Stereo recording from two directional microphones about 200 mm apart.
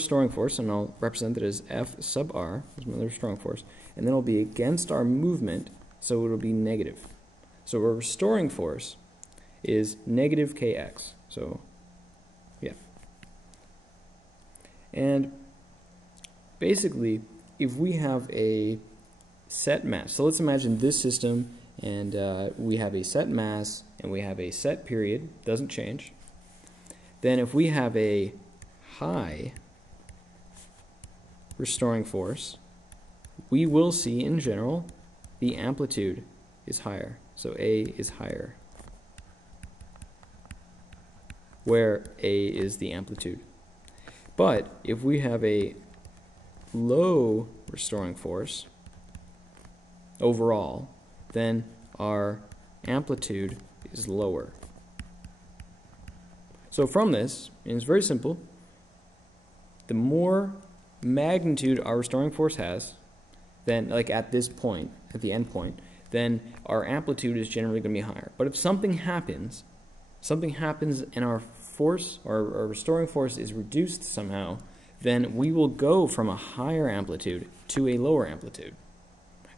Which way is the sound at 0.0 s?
5° right (ahead or behind).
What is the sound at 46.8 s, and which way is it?
Speech, 5° left (ahead or behind).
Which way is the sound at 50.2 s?
10° right (ahead or behind).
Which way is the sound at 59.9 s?
10° left (ahead or behind).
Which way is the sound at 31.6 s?
Centre (ahead or behind).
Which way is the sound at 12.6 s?
5° right (ahead or behind).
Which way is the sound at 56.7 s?
10° right (ahead or behind).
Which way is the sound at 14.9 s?
10° right (ahead or behind).